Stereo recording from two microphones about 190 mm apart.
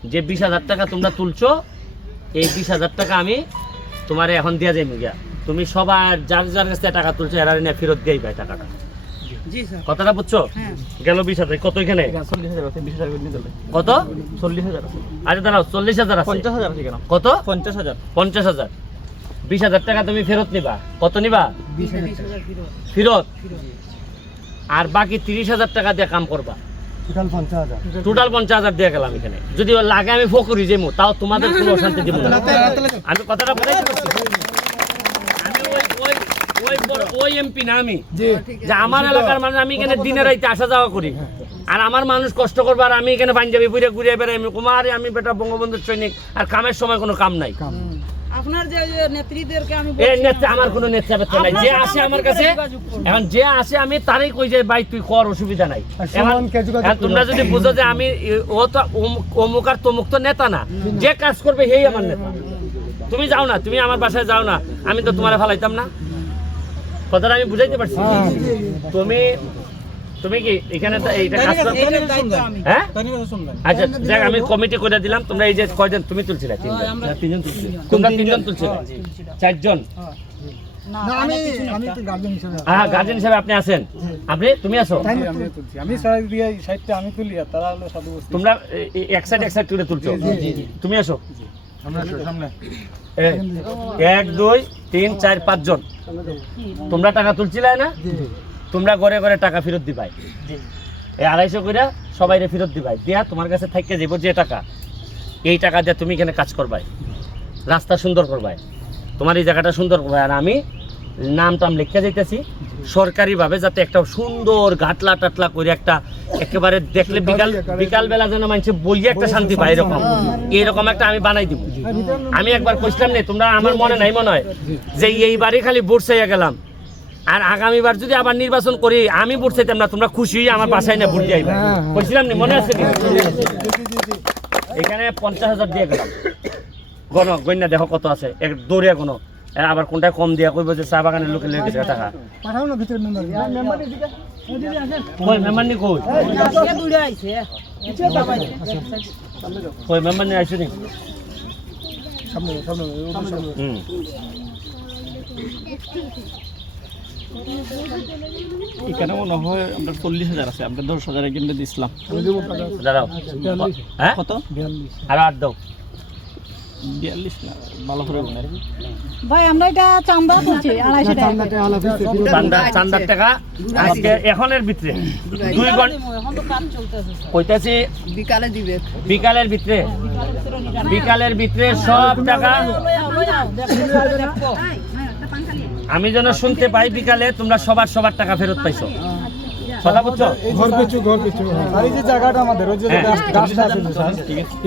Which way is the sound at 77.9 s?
20° right (ahead or behind).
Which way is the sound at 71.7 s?
45° left (ahead or behind).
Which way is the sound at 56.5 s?
15° right (ahead or behind).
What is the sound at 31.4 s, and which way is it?
Speech, 60° left (ahead or behind).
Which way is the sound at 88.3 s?
10° right (ahead or behind).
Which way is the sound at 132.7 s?
60° left (ahead or behind).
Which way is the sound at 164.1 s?
30° right (ahead or behind).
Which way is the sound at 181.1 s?
10° right (ahead or behind).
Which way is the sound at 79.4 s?
45° right (ahead or behind).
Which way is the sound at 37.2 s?
65° right (ahead or behind).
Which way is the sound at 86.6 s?
Centre (ahead or behind).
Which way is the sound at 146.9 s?
15° left (ahead or behind).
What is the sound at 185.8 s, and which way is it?
Speech, 15° right (ahead or behind).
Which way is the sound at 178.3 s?
50° left (ahead or behind).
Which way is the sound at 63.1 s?
Centre (ahead or behind).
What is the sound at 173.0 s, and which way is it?
Speech, 15° right (ahead or behind).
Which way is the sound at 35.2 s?
55° right (ahead or behind).